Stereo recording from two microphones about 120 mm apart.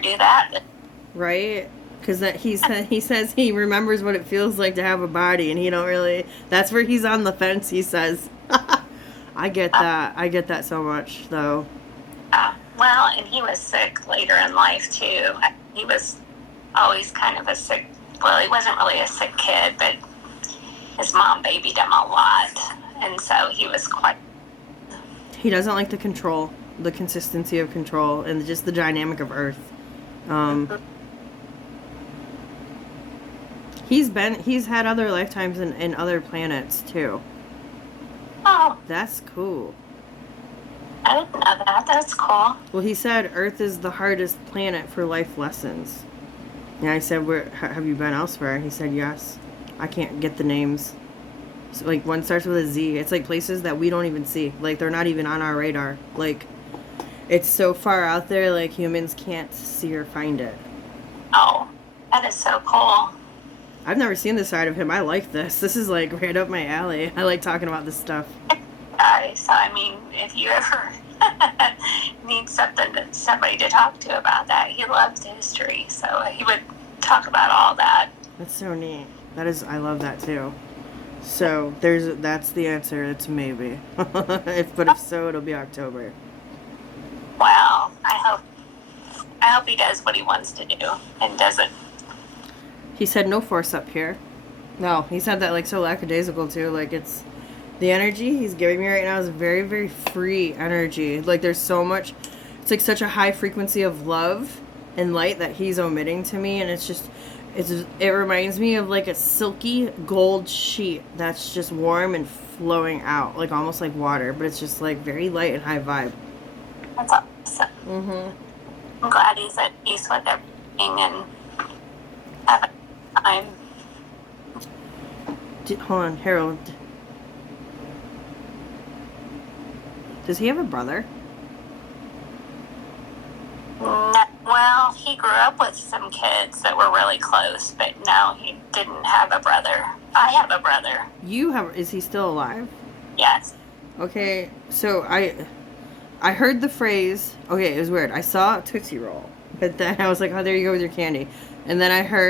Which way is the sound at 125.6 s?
5° right (ahead or behind).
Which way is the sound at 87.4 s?
20° left (ahead or behind).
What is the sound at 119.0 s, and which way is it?
A woman's voice, 15° left (ahead or behind).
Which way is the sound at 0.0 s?
20° left (ahead or behind).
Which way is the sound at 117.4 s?
20° left (ahead or behind).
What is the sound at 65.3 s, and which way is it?
Speech, centre (ahead or behind).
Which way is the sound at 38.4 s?
20° left (ahead or behind).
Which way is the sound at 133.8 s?
20° left (ahead or behind).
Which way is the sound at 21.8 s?
15° left (ahead or behind).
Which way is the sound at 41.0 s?
15° left (ahead or behind).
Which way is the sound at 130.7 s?
5° left (ahead or behind).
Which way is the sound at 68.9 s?
20° left (ahead or behind).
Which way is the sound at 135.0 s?
15° left (ahead or behind).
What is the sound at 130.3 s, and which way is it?
Speech, centre (ahead or behind).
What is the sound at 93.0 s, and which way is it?
Speech, centre (ahead or behind).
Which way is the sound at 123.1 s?
15° left (ahead or behind).